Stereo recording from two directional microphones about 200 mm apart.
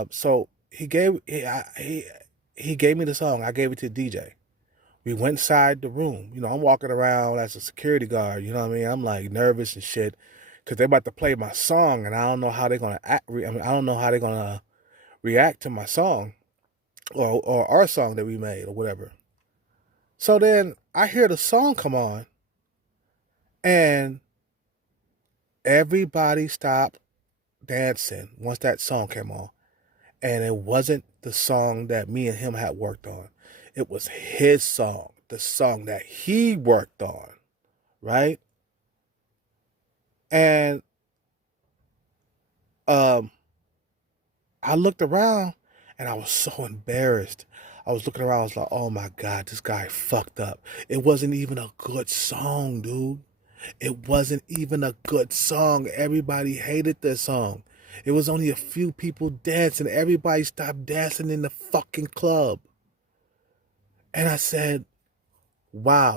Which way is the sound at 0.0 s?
40° right (ahead or behind).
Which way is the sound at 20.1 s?
40° right (ahead or behind).